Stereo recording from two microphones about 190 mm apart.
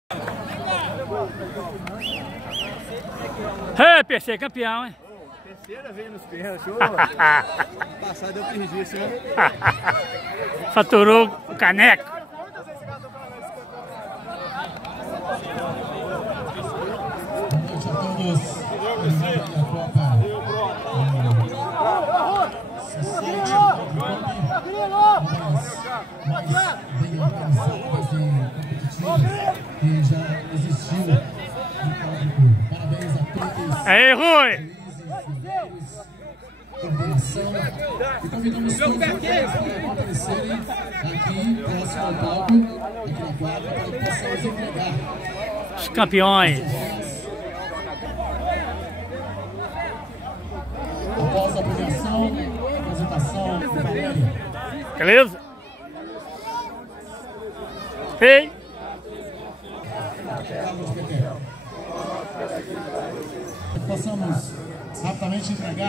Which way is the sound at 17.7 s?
10° left (ahead or behind).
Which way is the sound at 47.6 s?
60° right (ahead or behind).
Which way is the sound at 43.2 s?
60° right (ahead or behind).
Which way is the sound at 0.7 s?
35° right (ahead or behind).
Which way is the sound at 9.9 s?
60° right (ahead or behind).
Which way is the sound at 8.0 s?
55° left (ahead or behind).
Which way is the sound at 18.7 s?
40° left (ahead or behind).